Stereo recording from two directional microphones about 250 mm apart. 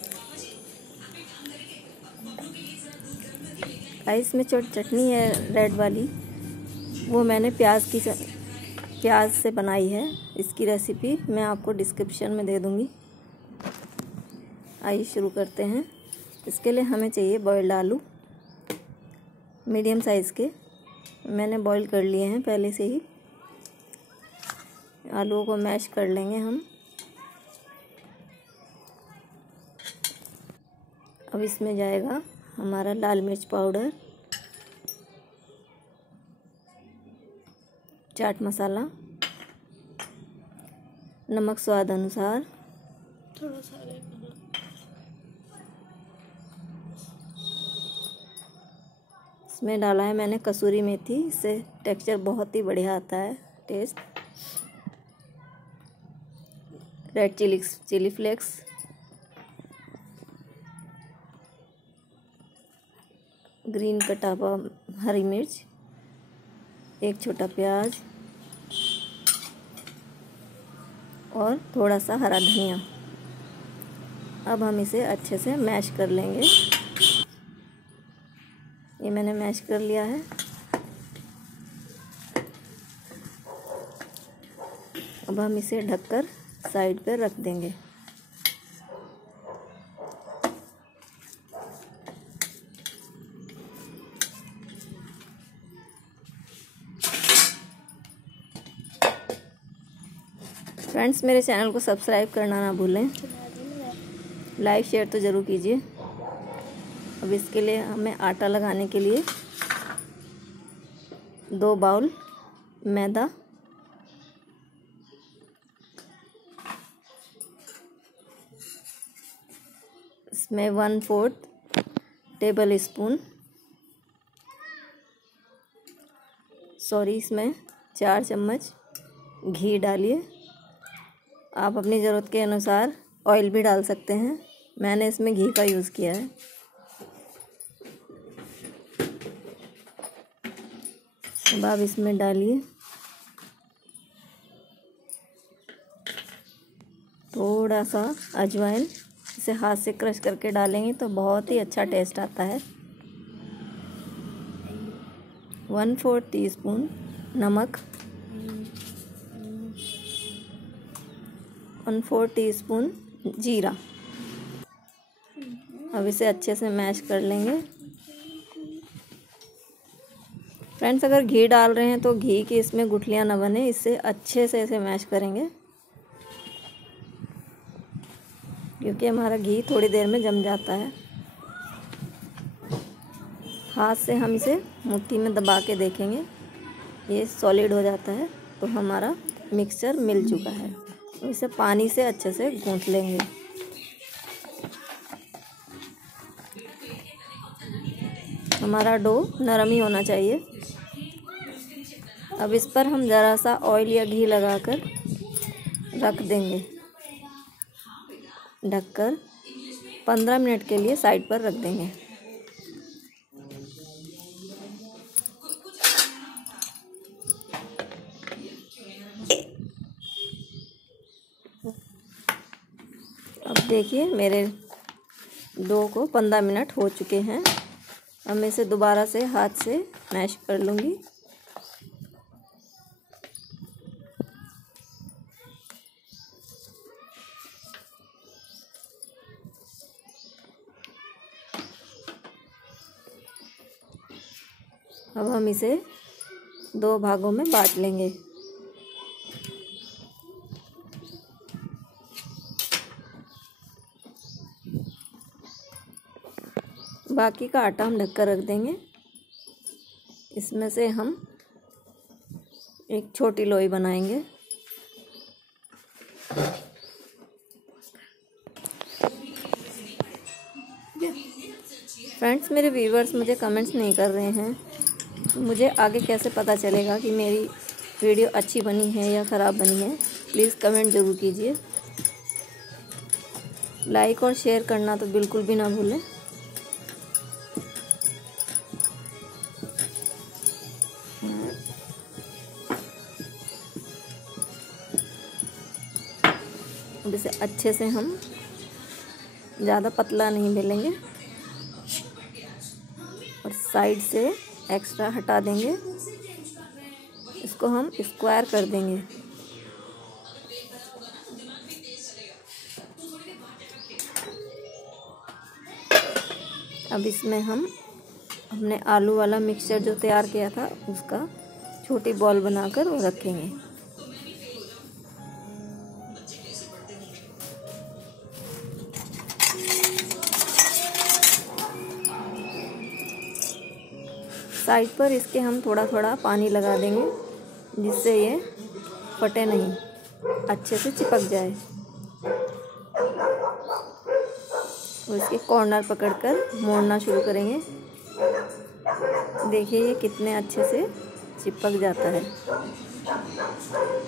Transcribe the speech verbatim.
इसमें चटनी है रेड वाली, वो मैंने प्याज की प्याज से बनाई है। इसकी रेसिपी मैं आपको डिस्क्रिप्शन में दे दूँगी। आइए शुरू करते हैं। इसके लिए हमें चाहिए बॉइल्ड आलू मीडियम साइज़ के, मैंने बॉईल कर लिए हैं पहले से ही। आलूओं को मैश कर लेंगे हम। अब इसमें जाएगा हमारा लाल मिर्च पाउडर, चाट मसाला, नमक स्वाद अनुसार, थोड़ा सा इसमें डाला है मैंने कसूरी मेथी, इससे टेक्सचर बहुत ही बढ़िया आता है test. Red chilli chilli flakes, green कटा हुआ हरी मिर्च, एक छोटा प्याज और थोड़ा सा हरा धनिया। अब हम इसे अच्छे से मैश कर लेंगे। ये मैंने मैश कर लिया है। अब हम इसे ढककर साइड पर रख देंगे। फ्रेंड्स, मेरे चैनल को सब्सक्राइब करना ना भूलें, लाइक शेयर तो ज़रूर कीजिए। अब इसके लिए हमें आटा लगाने के लिए दो बाउल मैदा, इसमें one fourth table spoon sorry इसमें चार चम्मच घी डालिए। आप अपनी ज़रूरत के अनुसार ऑयल भी डाल सकते हैं, मैंने इसमें घी का यूज़ किया है। अब आप इसमें डालिए थोड़ा सा अजवाइन, इसे हाथ से क्रश करके डालेंगे तो बहुत ही अच्छा टेस्ट आता है। वन फोर्थ टी स्पून नमक, वन फोर्थ टी स्पून जीरा। अब इसे अच्छे से मैश कर लेंगे। फ्रेंड्स, अगर घी डाल रहे हैं तो घी की इसमें गुठलियां ना बने, इससे अच्छे से इसे मैश करेंगे, क्योंकि हमारा घी थोड़ी देर में जम जाता है। हाथ से हम इसे मुट्ठी में दबा के देखेंगे, ये सॉलिड हो जाता है तो हमारा मिक्सचर मिल चुका है। तो इसे पानी से अच्छे से गूंथ लेंगे। हमारा डो नरम ही होना चाहिए। अब इस पर हम ज़रा सा ऑयल या घी लगाकर रख देंगे, ढककर पंद्रह मिनट के लिए साइड पर रख देंगे। अब देखिए मेरे डो को पंद्रह मिनट हो चुके हैं। अब मैं इसे दोबारा से हाथ से मैश कर लूँगी। अब हम इसे दो भागों में बांट लेंगे। बाकी का आटा हम ढककर रख देंगे। इसमें से हम एक छोटी लोई बनाएंगे। फ्रेंड्स, मेरे व्यूवर्स मुझे कमेंट्स नहीं कर रहे हैं, मुझे आगे कैसे पता चलेगा कि मेरी वीडियो अच्छी बनी है या ख़राब बनी है। प्लीज़ कमेंट ज़रूर कीजिए। लाइक और शेयर करना तो बिल्कुल भी ना भूलें। अब इसे अच्छे से हम ज़्यादा पतला नहीं बेलेंगे और साइड से एक्स्ट्रा हटा देंगे। इसको हम स्क्वायर कर देंगे। अब इसमें हम हमने आलू वाला मिक्सचर जो तैयार किया था उसका छोटी बॉल बनाकर वो रखेंगे। साइड पर इसके हम थोड़ा थोड़ा पानी लगा देंगे जिससे ये फटे नहीं, अच्छे से चिपक जाए। और इसके कॉर्नर पकड़कर मोड़ना शुरू करेंगे। देखिए ये कितने अच्छे से चिपक जाता है।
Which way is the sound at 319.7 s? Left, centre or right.
Left.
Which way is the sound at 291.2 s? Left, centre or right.
Left.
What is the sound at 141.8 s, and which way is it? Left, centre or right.
Speech, centre.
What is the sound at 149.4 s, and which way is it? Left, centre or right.
A woman's voice, left.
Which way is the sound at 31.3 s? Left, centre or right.
Centre.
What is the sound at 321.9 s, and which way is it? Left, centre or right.
Speech, left.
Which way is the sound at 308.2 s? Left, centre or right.
Left.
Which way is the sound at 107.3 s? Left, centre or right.
Centre.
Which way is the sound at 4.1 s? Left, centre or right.
Centre.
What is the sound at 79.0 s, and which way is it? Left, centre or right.
A woman's voice, centre.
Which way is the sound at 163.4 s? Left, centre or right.
Centre.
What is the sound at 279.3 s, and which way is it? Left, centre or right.
Speech, left.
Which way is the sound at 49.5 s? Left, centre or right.
Centre.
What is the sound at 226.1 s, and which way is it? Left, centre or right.
Speech, centre.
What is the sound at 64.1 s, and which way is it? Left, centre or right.
A woman's voice, centre.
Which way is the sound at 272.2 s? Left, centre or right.
Centre.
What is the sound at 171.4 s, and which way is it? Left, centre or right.
A woman's voice, left.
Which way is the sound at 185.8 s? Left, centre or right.
Centre.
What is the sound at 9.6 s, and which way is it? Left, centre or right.
Speech, centre.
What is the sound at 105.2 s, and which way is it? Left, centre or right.
Speech, centre.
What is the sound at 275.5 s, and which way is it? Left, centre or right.
Speech, left.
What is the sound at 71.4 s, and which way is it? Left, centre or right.
A woman's voice, centre.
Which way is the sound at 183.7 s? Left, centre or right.
Left.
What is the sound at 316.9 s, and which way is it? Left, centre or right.
Speech, left.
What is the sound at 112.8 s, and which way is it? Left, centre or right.
Speech, centre.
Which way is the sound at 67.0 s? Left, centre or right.
Centre.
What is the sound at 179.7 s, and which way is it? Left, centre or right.
Speech, left.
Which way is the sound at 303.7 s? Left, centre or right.
Left.